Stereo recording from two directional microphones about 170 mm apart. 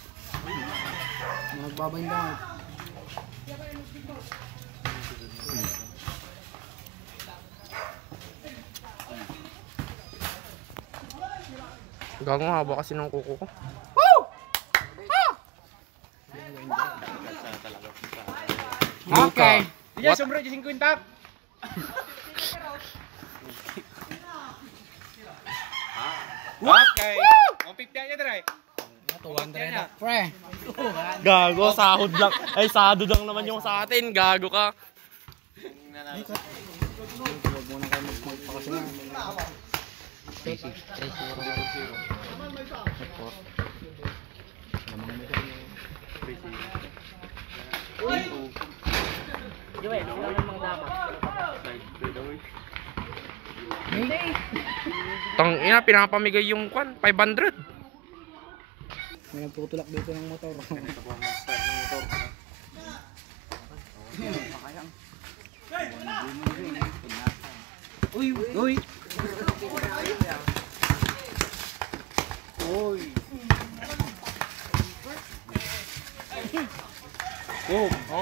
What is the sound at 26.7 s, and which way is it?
A man's voice, 45° right (ahead or behind).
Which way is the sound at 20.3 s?
45° right (ahead or behind).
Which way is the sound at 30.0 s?
30° left (ahead or behind).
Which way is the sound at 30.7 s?
45° left (ahead or behind).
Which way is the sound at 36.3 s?
Centre (ahead or behind).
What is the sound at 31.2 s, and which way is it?
Speech, 25° left (ahead or behind).